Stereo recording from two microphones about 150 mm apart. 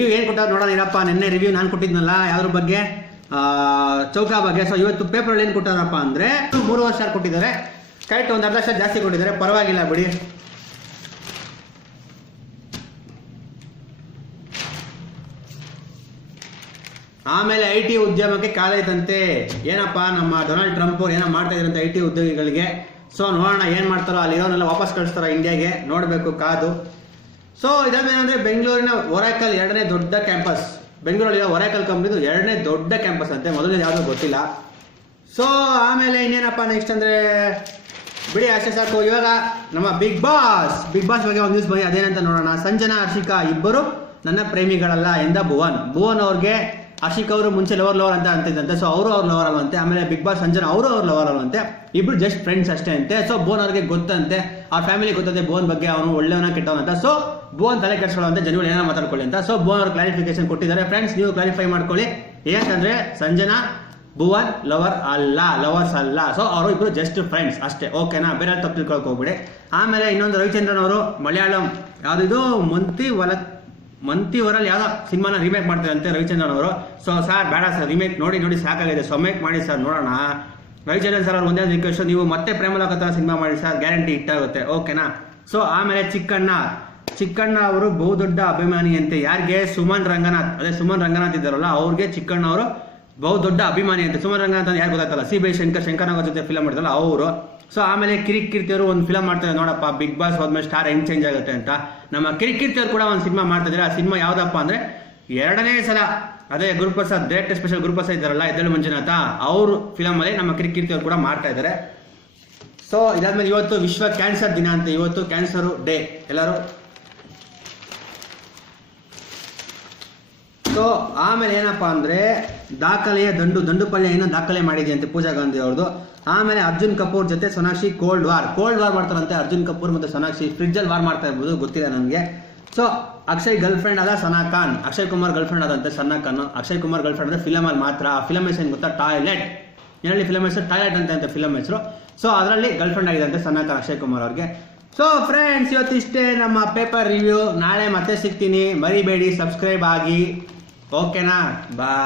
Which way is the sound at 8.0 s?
10° left (ahead or behind).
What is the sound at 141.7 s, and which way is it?
A man's voice, 30° left (ahead or behind).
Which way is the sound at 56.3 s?
20° left (ahead or behind).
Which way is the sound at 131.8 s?
30° left (ahead or behind).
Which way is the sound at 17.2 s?
20° left (ahead or behind).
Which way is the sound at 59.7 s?
40° left (ahead or behind).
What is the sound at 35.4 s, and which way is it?
A man's voice, 25° left (ahead or behind).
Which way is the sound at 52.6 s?
15° left (ahead or behind).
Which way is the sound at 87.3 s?
30° left (ahead or behind).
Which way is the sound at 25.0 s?
30° left (ahead or behind).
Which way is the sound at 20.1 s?
35° left (ahead or behind).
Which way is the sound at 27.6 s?
25° left (ahead or behind).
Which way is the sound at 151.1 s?
25° left (ahead or behind).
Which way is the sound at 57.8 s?
40° left (ahead or behind).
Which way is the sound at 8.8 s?
30° left (ahead or behind).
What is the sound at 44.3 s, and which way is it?
A man's voice, 20° left (ahead or behind).